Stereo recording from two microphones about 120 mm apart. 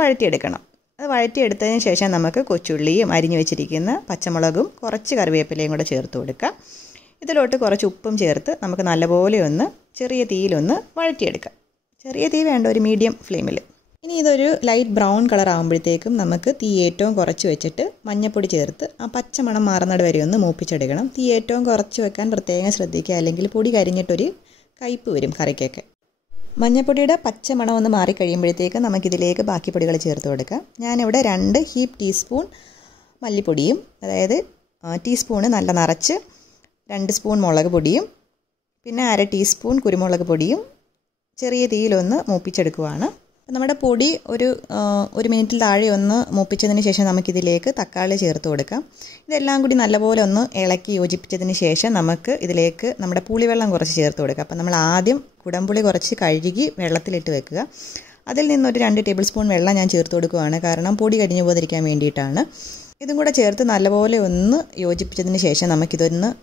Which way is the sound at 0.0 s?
20° left (ahead or behind).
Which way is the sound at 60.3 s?
35° left (ahead or behind).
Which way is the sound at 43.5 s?
50° left (ahead or behind).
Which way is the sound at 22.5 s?
40° left (ahead or behind).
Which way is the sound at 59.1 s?
40° left (ahead or behind).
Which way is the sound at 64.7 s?
30° left (ahead or behind).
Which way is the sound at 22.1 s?
50° left (ahead or behind).